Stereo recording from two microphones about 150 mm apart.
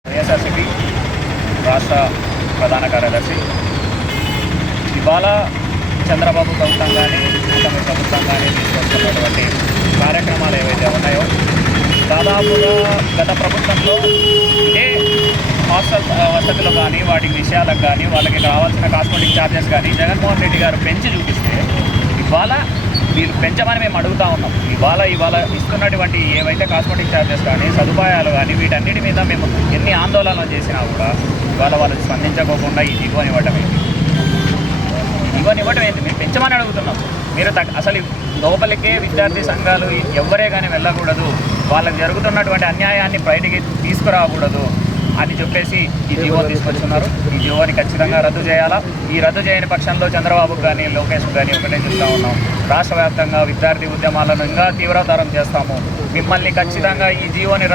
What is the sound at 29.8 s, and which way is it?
Speech, 15° right (ahead or behind).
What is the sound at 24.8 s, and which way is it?
Speech, 20° right (ahead or behind).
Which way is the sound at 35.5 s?
15° right (ahead or behind).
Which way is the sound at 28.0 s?
15° right (ahead or behind).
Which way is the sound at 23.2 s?
15° right (ahead or behind).